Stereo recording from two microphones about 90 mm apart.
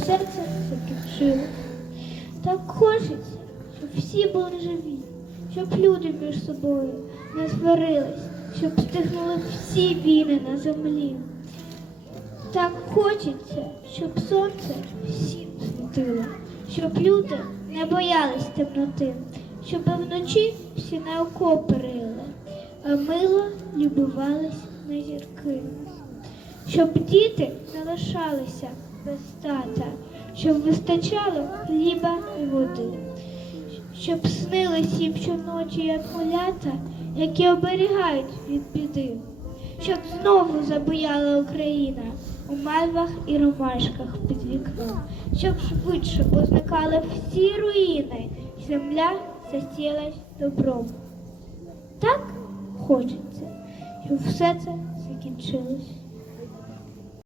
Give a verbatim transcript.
Серце закипшило. Так хочеться, щоб всі були живі, щоб люди між собою не сварились, щоб стихнули всі війни на землі. Так хочеться, щоб сонце всім світило, щоб люди не боялись темноти, щоб вночі всі на окопи рили, а мило любувались на зірки. Щоб діти не лишалися без тата, щоб вистачало хліба і води, щоб снились їм щоночі янголята, які оберігають від біди, щоб знову забуяла Україна у мальвах і ромашках під вікном, щоб швидше позникали всі руїни, земля засіялась добром. Так хочеться, щоб все це закінчилось.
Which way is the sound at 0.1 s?
20° left (ahead or behind).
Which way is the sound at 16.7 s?
5° left (ahead or behind).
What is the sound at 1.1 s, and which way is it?
A woman's voice, 5° left (ahead or behind).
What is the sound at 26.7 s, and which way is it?
A woman's voice, centre (ahead or behind).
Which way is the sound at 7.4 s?
5° left (ahead or behind).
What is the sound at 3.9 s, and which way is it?
Child singing, 10° left (ahead or behind).